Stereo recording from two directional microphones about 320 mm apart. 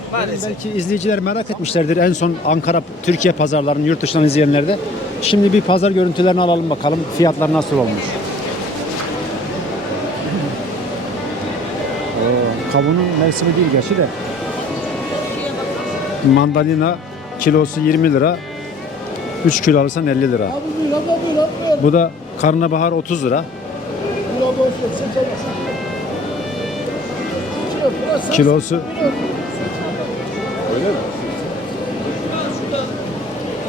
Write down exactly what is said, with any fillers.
Maalesef. Belki izleyiciler merak etmişlerdir en son Ankara, Türkiye pazarlarını yurt dışından izleyenler de. Şimdi bir pazar görüntülerini alalım bakalım. Fiyatlar nasıl olmuş? Oo, kavunun mevsimi değil gerçi de. Mandalina kilosu yirmi lira. üç kilo alırsan elli lira. Bu da karnabahar otuz lira. Kilosu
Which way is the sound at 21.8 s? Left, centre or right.
Left.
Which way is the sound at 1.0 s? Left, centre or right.
Left.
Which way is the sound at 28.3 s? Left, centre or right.
Left.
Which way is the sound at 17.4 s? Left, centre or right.
Left.